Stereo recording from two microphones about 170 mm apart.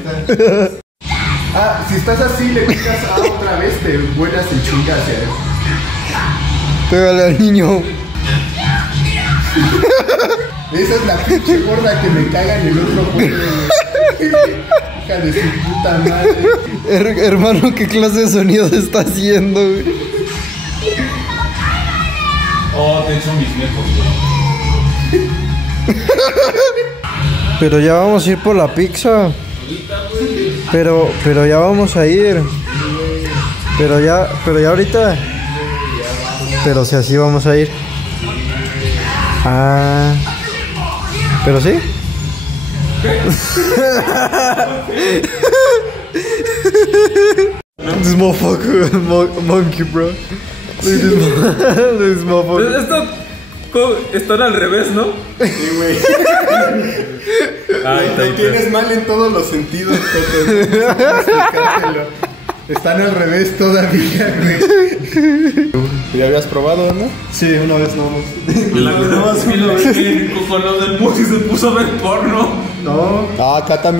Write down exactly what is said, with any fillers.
Ah, si estás así, le picas A otra vez, te vuelas en chinga hacia él. Pégale al niño. Esa es la pinche gorda que me caga en el otro juego. Hija de su puta madre. Her hermano, ¿qué clase de sonido está haciendo, güey? Oh, te echo mis mecos, güey. Pero ya vamos a ir por la pizza. Pero, pero ya vamos a ir. Pero ya, pero ya ahorita. Pero si así vamos a ir. Ah. ¿Pero sí? This motherfucker, monkey, bro. Look at this, this motherfucker. Esto están al revés, ¿no? Sí, güey. Ay, lo tienes mal en todos los sentidos, Coco. Están al revés todavía, güey. ¿Ya habías probado, no? Sí, una vez no. La que no más que Coco no se puso, se puso a ver porno. No. Ah, acá también.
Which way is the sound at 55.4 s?
Centre (ahead or behind).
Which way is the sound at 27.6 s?
Centre (ahead or behind).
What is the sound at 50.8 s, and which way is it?
Speech, 5° right (ahead or behind).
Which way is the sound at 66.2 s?
35° right (ahead or behind).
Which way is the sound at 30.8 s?
10° left (ahead or behind).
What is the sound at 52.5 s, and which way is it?
Speech, 10° left (ahead or behind).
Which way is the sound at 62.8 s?
70° right (ahead or behind).